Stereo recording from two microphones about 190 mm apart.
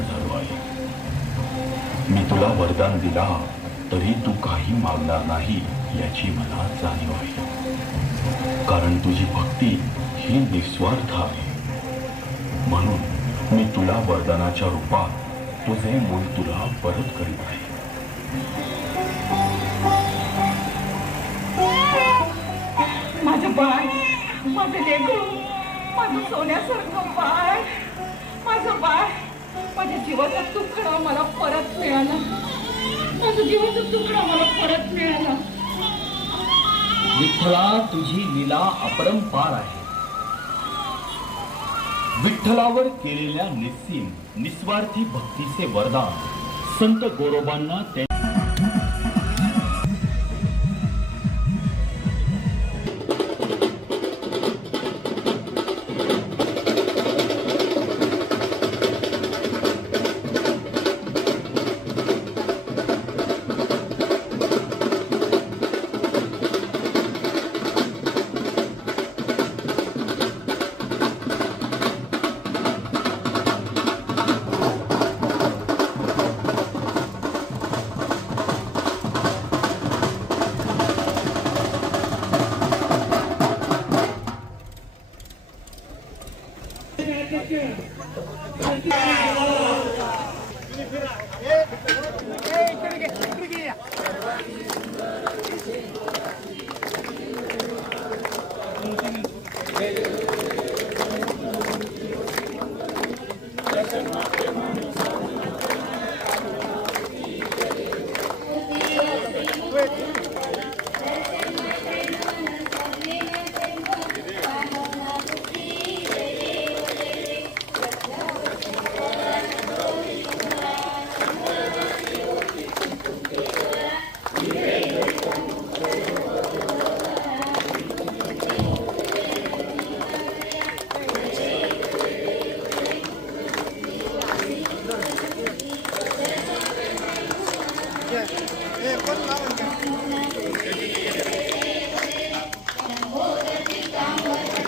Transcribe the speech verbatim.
सर्व आहे. मी तुला वरदान दिला तरी तू काही मागणार नाही याची मला जाणीव आहे. कारण तुझी भक्ती ही निस्वार्थ आहे. म्हणून मी तुला वरदानाच्या रूपात तुझे मूल तुला परत करीत आहे. माझं बाळ, माझं लेकरू, माझं सोन्यासारखं बाळ, माझं बाळ, माझ्या जीवाचा तुकडा मला परत मिळाला. माझं जीवाचा तुकडा मला परत मिळाला. विठ्ठला, तुझी लीला अपरंपार आहे. विठ्ठलावर केलेल्या निस्सीम निस्वार्थी भक्तीचे वरदान संत गोरोबांना ते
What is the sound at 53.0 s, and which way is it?
Music, 10° left (ahead or behind).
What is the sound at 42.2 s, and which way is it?
Music, 20° right (ahead or behind).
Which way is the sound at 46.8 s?
10° right (ahead or behind).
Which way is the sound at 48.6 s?
15° left (ahead or behind).